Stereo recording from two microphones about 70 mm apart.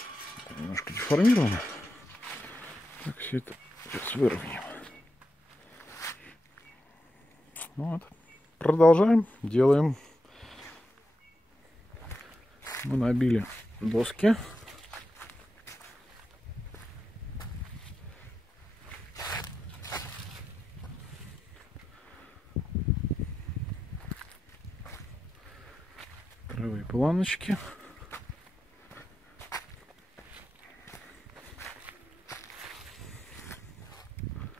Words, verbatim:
Немножко деформировано. Так, все это сейчас выровняем. Вот. Продолжаем, делаем. Мы набили доски. Травые планочки.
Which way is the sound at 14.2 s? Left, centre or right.
Centre.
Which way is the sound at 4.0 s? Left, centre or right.
Left.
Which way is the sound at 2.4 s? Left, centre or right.
Left.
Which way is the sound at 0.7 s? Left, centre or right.
Left.